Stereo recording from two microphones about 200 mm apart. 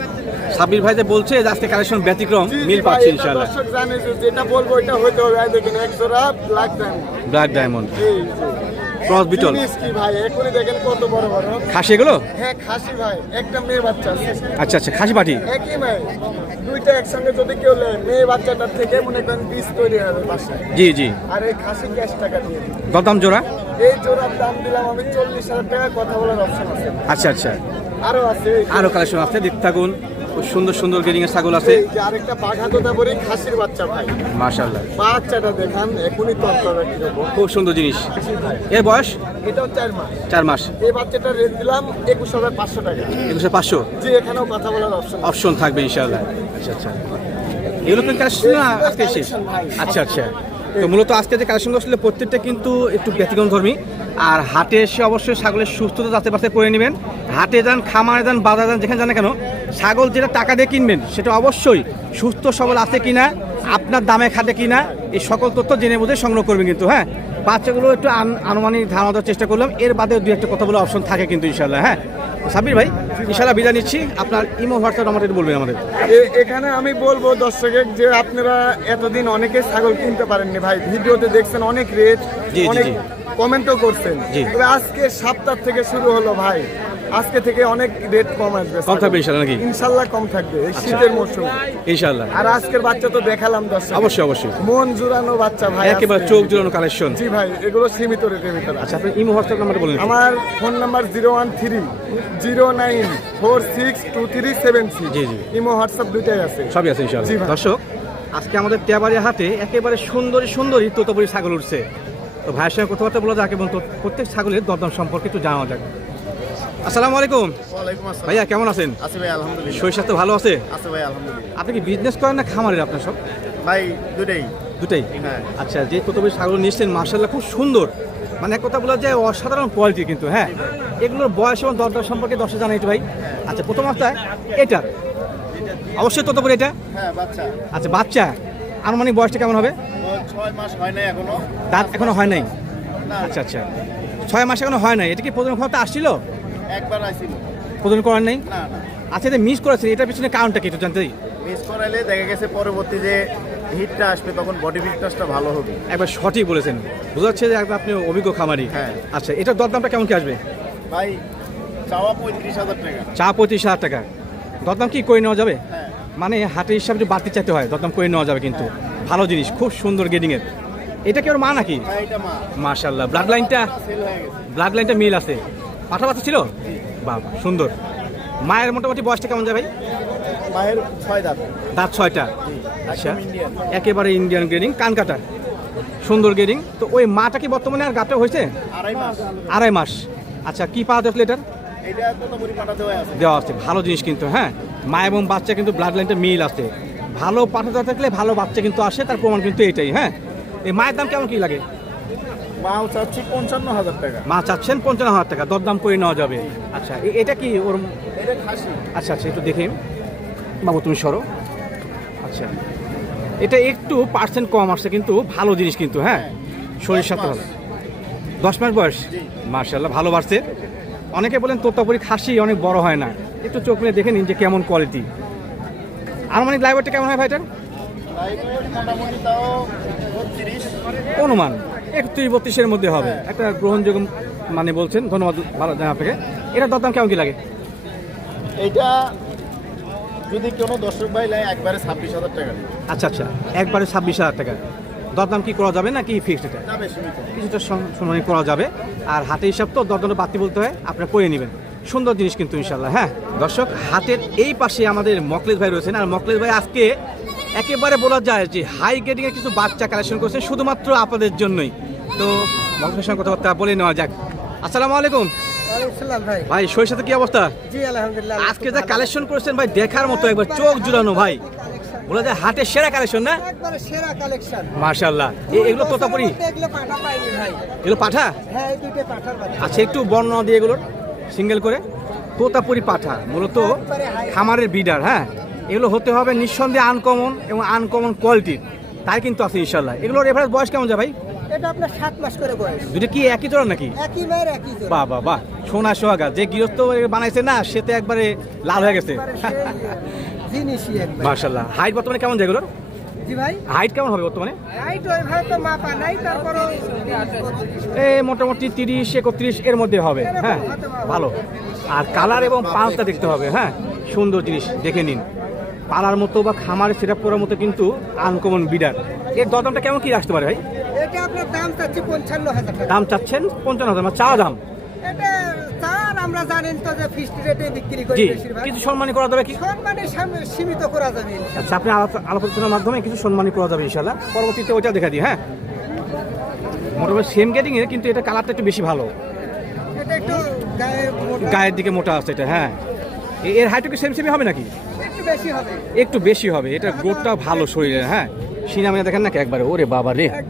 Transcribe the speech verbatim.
সাবির ভাই যে বলছে যে আজকে কালেকশন ব্যতিক্রম, মিল পাচ্ছি ইনশাআল্লাহ। দর্শক জানে যে যেটা বলবো এটা হইতে হবে। এই দেখেন এক জোড়া black diamond, black diamond cross beetle কি ভাই, এখনই দেখেন কত বড় বড় খাসি এগুলো। হ্যাঁ খাসি ভাই, একটা মেয়ে বাচ্চা আছে। আচ্ছা আচ্ছা, খাসি পাটি একই ভাই, দুইটা একসঙ্গে যদি কেউ নেয় মেয়ে বাচ্চাটার থেকে মনে করেন বীজ তৈরি হবে বাসায়। জি জি। আর এই খাসি ক্যাশ টাকা দিয়ে দাম জোড়া, এই জোড়ার দাম দিলাম আমি চল্লিশ হাজার টাকা, কথা বলার অপশন আছে। আচ্ছা আচ্ছা, আরো আছে, আরো কালেকশন আছে, দেখতে থাকুন। খুব সুন্দর সুন্দর গেরিং এর ছাগল আছে। এই যে আরেকটা পাঠা তোতা পরে খাসির বাচ্চা ভাই, মাশাআল্লাহ বাচ্চাটা দেখেন এখনই তো আপনারা কি দেখো, খুব সুন্দর জিনিস। এর বয়স এটাও চার মাস, চার মাস। এই বাচ্চাটা রেট দিলাম একুশ হাজার পাঁচশো টাকা। একুশ হাজার পাঁচশো। জি, এখানেও কথা বলার অপশন অপশন থাকবে ইনশাআল্লাহ। আচ্ছা আচ্ছা, এগুলো কিন্তু কালেকশন না আজকে শেষ। আচ্ছা আচ্ছা, তো মূলত আজকে যে কালেকশন আসলে প্রত্যেকটা কিন্তু একটু ব্যতিক্রম ধর্মী। আর হাটে এসে অবশ্যই ছাগলের সুস্থতা যাতে বাঁচতে করে নেবেন। হাটে যান, খামারে যান, বাজারে যান, যেখানে যান না কেন, ছাগল যেটা টাকা দিয়ে কিনবেন সেটা অবশ্যই সুস্থ সবল আছে কিনা, আপনার দামে খাটে কিনা, এই সকল তথ্য জেনে বুঝে সংগ্রহ করবেন কিন্তু। হ্যাঁ, বাচ্চাগুলো একটু আনুমানিক ধারণা দেওয়ার চেষ্টা করলাম, এর বাদেও দু একটা কথা বলে অপশন থাকে কিন্তু ইনশাল্লাহ। হ্যাঁ সাবির ভাই, ইনশাল্লাহ বিদায় নিচ্ছি। আপনার ইমো হোয়াটসঅ্যাপ নাম্বারটা বলবেন আমাদের। এখানে আমি বলবো দর্শকের যে আপনারা এতদিন অনেকে ছাগল কিনতে পারেননি ভাই, ভিডিওতে দেখছেন অনেক রেট, অনেক কমেন্টও করছেন। তবে আজকে সপ্তাহ থেকে শুরু হলো ভাই, আজকে থেকে অনেক রেট কম আসবে, কম থাকবে ইনশাআল্লাহ। নাকি ইনশাআল্লাহ কম থাকবে এই শীতের মৌসুমে ইনশাআল্লাহ। আর আজকের বাচ্চা তো দেখালাম দর্শক, অবশ্যই অবশ্যই মন জুড়ানো বাচ্চা ভাই, একেবারে চোখ জুড়ানো কালেকশন। জি ভাই, এগুলো সীমিত রেটের ভিতরে। আচ্ছা, আপনি ইমো হোয়াটসঅ্যাপ নাম্বারটা বলেন। আমার phone number zero one three zero nine four six two three seven six. জি জি, ইমো হোয়াটসঅ্যাপ দুইটাই আছে, সবই আছে ইনশাআল্লাহ। দর্শক, আজকে আমাদের তেবাড়িয়া হাটে একেবারে সুন্দরী সুন্দরী তোতাপুরি ছাগল উঠছে। তো ভাইয়ের সঙ্গে কথাবার্তা বলা যাক এবং প্রত্যেক ছাগলের দরদাম সম্পর্কে একটু জানা যাক। আসসালামু আলাইকুম। ওয়ালাইকুম আসসালাম। ভাইয়া কেমন আছেন? আছি ভাই আলহামদুলিল্লাহ। শরীর স্বাস্থ্য ভালো আছে? আছে ভাই আলহামদুলিল্লাহ। আপনি কি বিজনেস করেন না খামারের আপনার সব? ভাই দুটাই। দুটাই? হ্যাঁ। আচ্ছা, যে তোতাপুরি ছাগল নিচ্ছেন মাশাআল্লাহ খুব সুন্দর, মানে এক কথা বলা যায় অসাধারণ কোয়ালিটি কিন্তু। হ্যাঁ, এগুলোর বয়স এবং দরদাম সম্পর্কে দর্শক জানাই একটু ভাই। আচ্ছা, প্রথম অবস্থায় এটা অবশ্যই তোতাপুরি এটা? হ্যাঁ বাচ্চা। আচ্ছা, বাচ্চা আনুমানিক বয়সটা কেমন হবে? ছয় মাস হয় নাই এখনো, দাঁত এখনো হয় নাই। আচ্ছা আচ্ছা, ছয় মাস এখনো হয় নাই। এটা কি প্রথম ক্ষমতা আসছিল? একবার আসছিল। প্রথম করার নেই? না না। আচ্ছা, এটা মিস করেছেন, এটার পিছনে কারণটা কি একটু জানতে চাই। মিস করাইলে দেখা গেছে পরবর্তী যে হিটটা আসবে তখন বডি ফিটনেসটা ভালো হবে। একবার সঠিক বলেছেন, বোঝা যাচ্ছে যে আপনি অভিজ্ঞ খামারি। হ্যাঁ। আচ্ছা, এটার দরদামটা কেমন কি আসবে? ভাই চাওয়া পঁয়ত্রিশ হাজার টাকা। চা পঁয়ত্রিশ হাজার টাকা। দরদাম কি করে নেওয়া যাবে? হ্যাঁ, মানে হাটের হিসাবে যদি বাড়তি চাইতে হয় দরদাম করে নেওয়া যাবে কিন্তু। ভালো জিনিস, খুব সুন্দর গেডিংয়ের। এটা কি ওর মা নাকি? হ্যাঁ, এটা মা। মাশাআল্লাহ, ব্লাড লাইনটা ব্লাড লাইনটা মিল আছে। পাঠা বাচ্চা ছিল? বাহ, সুন্দর। মায়ের মোটামুটি বয়সটা কেমন যায় ভাই? মায়ের ছয় দাঁত। দাঁত ছয়টা। আচ্ছা, একেবারে ইন্ডিয়ান গ্রেডিং, কান কাটা, সুন্দর গ্রেডিং। তো ওই মাটা কি বর্তমানে আর গাবটা হয়েছে? আড়াই মাস। আড়াই মাস। আচ্ছা, কি পাওয়া যাচ্ছে এটার? এটা তোতাপুরি পাঠা দেওয়া আছে। দেওয়া আছে, ভালো জিনিস কিন্তু। হ্যাঁ, মা এবং বাচ্চা কিন্তু ব্লাড লাইনটা মিল আছে। ভালো পাঠা দেওয়া থাকলে ভালো বাচ্চা কিন্তু আসে, তার প্রমাণ কিন্তু এটাই। হ্যাঁ, এই মায়ের দাম কেমন কি লাগে? মা চাচ্ছি পঞ্চান্ন হাজার টাকা। মা চাচ্ছেন পঞ্চান্ন হাজার টাকা, দরদাম করে নেওয়া যাবে। আচ্ছা, এটা কি ওর? এটা খাসি। আচ্ছা আচ্ছা, একটু দেখি বাবু, তুমি সরো। আচ্ছা, এটা একটু পার্সেন্ট কম আসছে, কিন্তু ভালো জিনিস কিন্তু। হ্যাঁ, শরীর সাথে ভালো। দশ মাস বয়স, মাশাআল্লাহ, ভালো বাড়ছে। অনেকে বলেন তোতাপুরি খাসি অনেক বড় হয় না, একটু চোখ নিয়ে দেখে নিন যে কেমন কোয়ালিটি। আনুমানিক লাইভ ওয়েটটা কেমন হয় ভাইটার? অনুমান একত্রিশ বত্রিশের মধ্যে হবে, একটা গ্রহণযোগ্য মানে বলছেন। ধন্যবাদ, ভালো জানা আপনাকে। এটার দরদাম কেমন কি লাগে? এইটা যদি কোনো দর্শক ভাই নেয় একবারে ছাব্বিশ হাজার টাকা। আচ্ছা আচ্ছা, একবারে ছাব্বিশ হাজার টাকা। দরদাম কি করা যাবে না কি ফিক্সড? এটা কিছুটা সময় করা যাবে, আর হাতে হিসাব তো দরদামটা বাড়তি বলতে হয়, আপনারা করে নেবেন। সুন্দর জিনিস কিন্তু ইনশাল্লাহ। হ্যাঁ দর্শক, হাতের এই পাশে আমাদের মকলেশ ভাই রয়েছেন, আর মকলেশ ভাই আজকে একেবারে বলা যায় যে হাই গ্রেডিং এর কিছু বাচ্চা কালেকশন করছে শুধুমাত্র আপনাদের জন্যই। তো মকলেশের সঙ্গে কথাবার্তা বলে নেওয়া যাক। আসসালামু আলাইকুম। ভাই ভাই শরীর সাথে কি অবস্থা? জি আলহামদুলিল্লাহ। আজকে যা কালেকশন করেছেন ভাই, দেখার মতো, একবার চোখ জুড়ানো ভাই। বলা যায় হাটের সেরা কালেকশন না? একবারে সেরা কালেকশন, মাশাআল্লাহ। এগুলো তোতাপুরি? এগুলো পাঠা পাইনি ভাই। এগুলো পাঠা? হ্যাঁ, এই দুটো পাঠার বাচ্চা। আচ্ছা, একটু বর্ণনা দিয়ে এগুলোর সিঙ্গেল করে। তোতাপুরি পাঠা মূলত খামারের বিডার। হ্যাঁ, এগুলো হতে হবে নিঃসন্দেহে আনকমন এবং আনকমন কোয়ালিটির, তাই কিন্তু আছে ইনশাআল্লাহ। এগুলোর এভারেজ বয়স কেমন যায় ভাই? এটা আপনার সাত মাস করে বয়স। দুটো কি একই জোড়া নাকি? একই মায়ের একই জোড়া। বাহ বাহ বাহ, সোনা সোহাগা। যে গৃহস্থ বানাইছে না, সে তো একবারে লাল হয়ে গেছে জিনিসই একবার, মাশাআল্লাহ। হাইট বর্তমানে কেমন যায় এগুলোর? জি ভাই, হাইট কেমন হবে বর্তমানে? হাইট ওই ভাই তো মাপা নাই, তারপরও এই মোটামুটি তিরিশ একত্রিশ এর মধ্যে হবে। হ্যাঁ, ভালো। আর কালার এবং পাঁচটা দেখতে হবে। হ্যাঁ, সুন্দর জিনিস, দেখে নিন। পালার মতো বা খামারে সেট আপ করার মতো কিন্তু আনকমন বিডার। এর দরদামটা কেমন কি আসতে পারে ভাই? এটা আপনার দাম চাচ্ছি পঞ্চান্ন হাজার টাকা। দাম চাচ্ছেন পঞ্চান্ন হাজার, মানে চাওয়া দাম? এটা চার, আমরা জানেন তো যে ফিক্সড রেটে বিক্রি করি বেশিরভাগ। কিছু সম্মানী করা যাবে কি? সম্মানী সীমিত করা যাবে। আচ্ছা, আপনি আলোচনার মাধ্যমে কিছু সম্মানী করা যাবে ইনশাআল্লাহ। পরবর্তীতে ওইটা দেখা দিই। হ্যাঁ, মোটামুটি সেম গেটিং এর, কিন্তু এটা কালারটা একটু বেশি ভালো। এটা একটু গায়ের দিকে মোটা আছে এটা। হ্যাঁ, এর হাইট কি সেম সেমই হবে নাকি? একটু বেশি হবে। একটু বেশি হবে। এটা গ্রোথটাও ভালো শরীরের। হ্যাঁ, সিনামিয়া দেখেন নাকি একবারে? ওরে বাবা রে,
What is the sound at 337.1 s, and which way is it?
Speech, 5° right (ahead or behind).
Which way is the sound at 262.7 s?
5° right (ahead or behind).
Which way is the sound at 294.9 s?
Centre (ahead or behind).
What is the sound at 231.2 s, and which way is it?
Speech, 10° right (ahead or behind).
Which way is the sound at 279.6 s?
Centre (ahead or behind).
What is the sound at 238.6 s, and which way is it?
Speech, centre (ahead or behind).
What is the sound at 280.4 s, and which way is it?
A man's voice, centre (ahead or behind).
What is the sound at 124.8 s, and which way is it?
Speech, centre (ahead or behind).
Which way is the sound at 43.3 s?
Centre (ahead or behind).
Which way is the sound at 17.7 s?
5° left (ahead or behind).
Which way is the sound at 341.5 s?
Centre (ahead or behind).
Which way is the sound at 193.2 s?
Centre (ahead or behind).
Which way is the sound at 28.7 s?
5° right (ahead or behind).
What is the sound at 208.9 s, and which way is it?
A man's voice, 5° right (ahead or behind).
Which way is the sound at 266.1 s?
5° left (ahead or behind).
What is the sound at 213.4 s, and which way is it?
A man's voice, centre (ahead or behind).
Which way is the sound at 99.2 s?
5° left (ahead or behind).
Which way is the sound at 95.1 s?
25° left (ahead or behind).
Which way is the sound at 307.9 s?
5° left (ahead or behind).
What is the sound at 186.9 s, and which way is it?
A man's voice, 5° left (ahead or behind).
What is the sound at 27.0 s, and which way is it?
Speech, 10° left (ahead or behind).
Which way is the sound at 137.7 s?
Centre (ahead or behind).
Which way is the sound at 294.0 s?
15° right (ahead or behind).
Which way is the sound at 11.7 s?
5° left (ahead or behind).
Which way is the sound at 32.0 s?
10° left (ahead or behind).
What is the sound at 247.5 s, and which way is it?
Speech, 5° right (ahead or behind).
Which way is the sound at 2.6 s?
10° right (ahead or behind).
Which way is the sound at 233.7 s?
10° right (ahead or behind).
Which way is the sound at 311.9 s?
5° left (ahead or behind).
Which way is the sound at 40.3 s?
5° left (ahead or behind).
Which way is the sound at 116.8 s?
Centre (ahead or behind).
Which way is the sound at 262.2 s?
25° right (ahead or behind).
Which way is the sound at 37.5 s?
Centre (ahead or behind).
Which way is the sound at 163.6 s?
Centre (ahead or behind).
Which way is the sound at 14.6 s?
5° left (ahead or behind).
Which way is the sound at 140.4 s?
Centre (ahead or behind).